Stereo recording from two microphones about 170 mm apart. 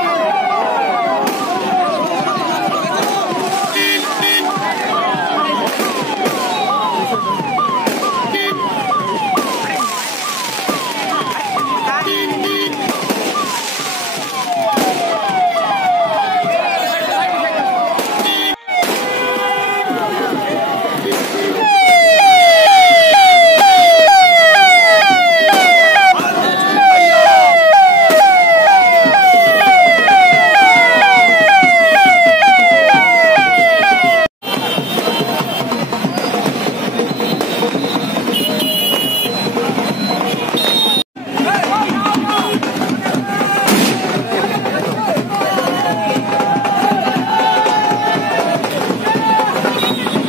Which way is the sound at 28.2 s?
20° right (ahead or behind).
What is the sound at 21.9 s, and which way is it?
Emergency vehicle, 50° left (ahead or behind).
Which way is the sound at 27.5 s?
10° right (ahead or behind).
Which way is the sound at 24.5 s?
10° left (ahead or behind).